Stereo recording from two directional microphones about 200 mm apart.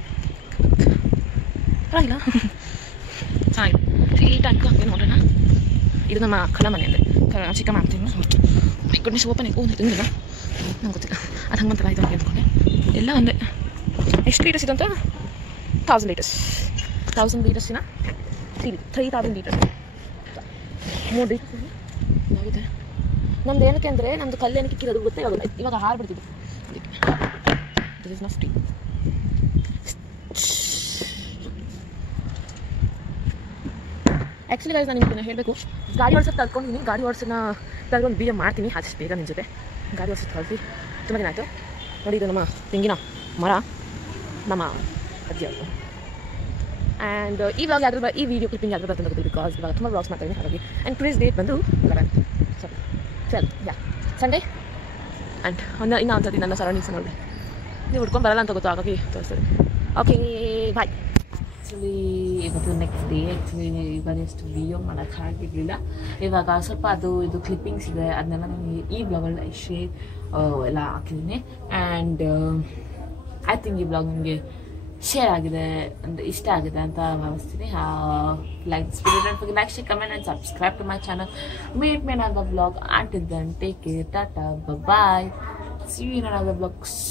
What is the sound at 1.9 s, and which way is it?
Speech, 10° right (ahead or behind).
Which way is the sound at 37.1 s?
15° right (ahead or behind).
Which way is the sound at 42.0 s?
15° right (ahead or behind).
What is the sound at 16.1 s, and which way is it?
Speech, 10° right (ahead or behind).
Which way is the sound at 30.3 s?
20° right (ahead or behind).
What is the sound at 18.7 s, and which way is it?
Speech, centre (ahead or behind).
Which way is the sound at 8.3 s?
40° right (ahead or behind).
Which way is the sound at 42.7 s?
Centre (ahead or behind).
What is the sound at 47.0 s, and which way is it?
Speech, 5° right (ahead or behind).